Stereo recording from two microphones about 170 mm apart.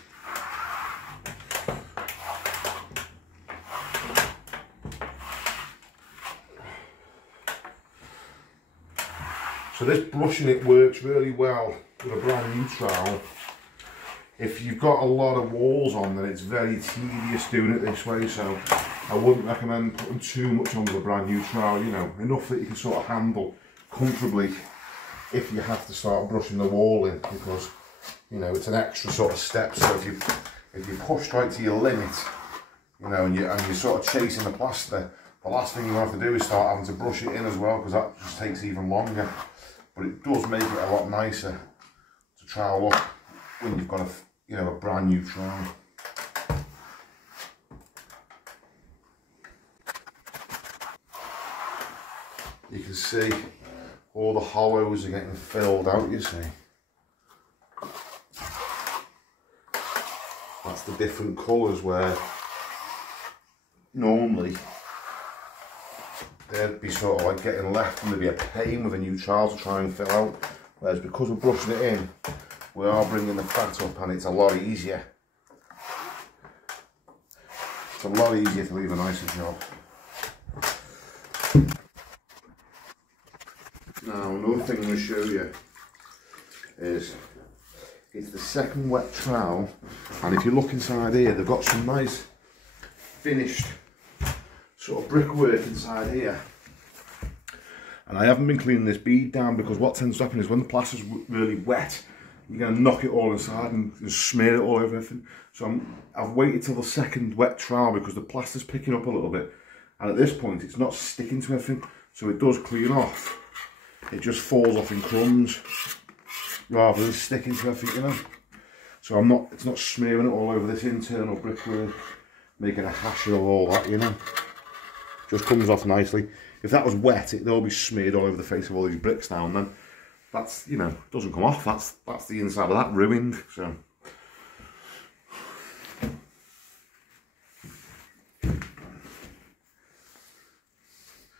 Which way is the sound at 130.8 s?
20° left (ahead or behind).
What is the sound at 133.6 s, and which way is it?
Speech, 10° right (ahead or behind).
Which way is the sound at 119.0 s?
60° left (ahead or behind).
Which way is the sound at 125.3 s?
40° left (ahead or behind).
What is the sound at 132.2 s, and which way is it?
Speech, 5° right (ahead or behind).